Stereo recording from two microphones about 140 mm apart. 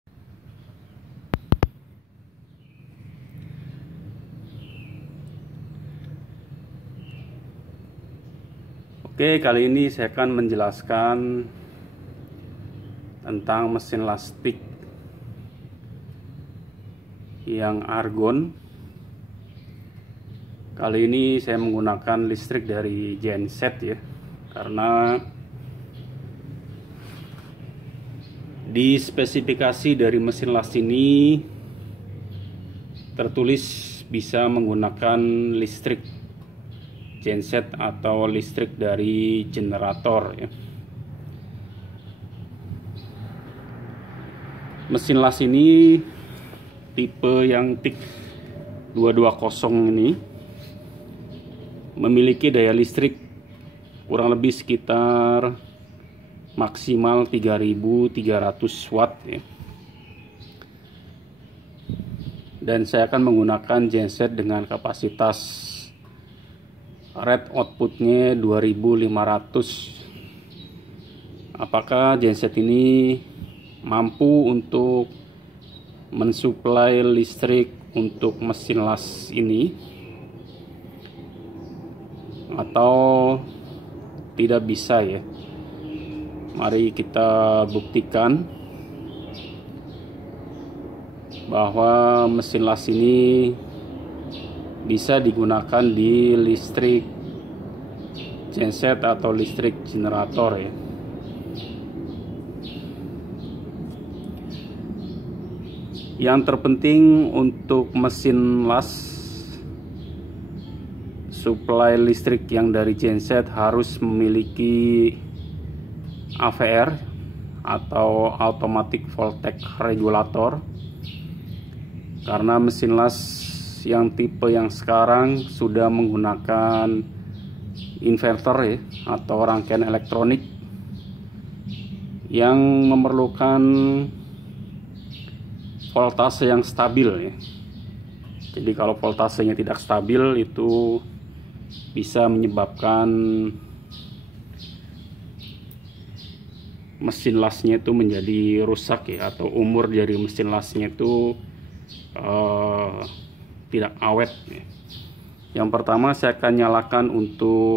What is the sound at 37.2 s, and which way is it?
Speech, 50° right (ahead or behind).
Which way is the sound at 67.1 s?
30° right (ahead or behind).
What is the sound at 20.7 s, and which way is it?
A man's voice, 30° right (ahead or behind).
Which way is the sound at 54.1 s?
45° right (ahead or behind).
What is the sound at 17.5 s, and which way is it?
A man's voice, 20° right (ahead or behind).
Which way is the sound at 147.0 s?
75° right (ahead or behind).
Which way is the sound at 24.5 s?
35° right (ahead or behind).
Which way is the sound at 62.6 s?
30° right (ahead or behind).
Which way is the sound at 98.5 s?
35° right (ahead or behind).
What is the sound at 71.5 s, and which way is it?
Speech, 40° right (ahead or behind).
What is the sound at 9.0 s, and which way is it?
A man's voice, 20° right (ahead or behind).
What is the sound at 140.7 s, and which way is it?
Speech, 25° right (ahead or behind).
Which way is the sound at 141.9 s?
45° right (ahead or behind).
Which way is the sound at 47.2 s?
60° right (ahead or behind).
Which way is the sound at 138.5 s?
25° right (ahead or behind).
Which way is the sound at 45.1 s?
35° right (ahead or behind).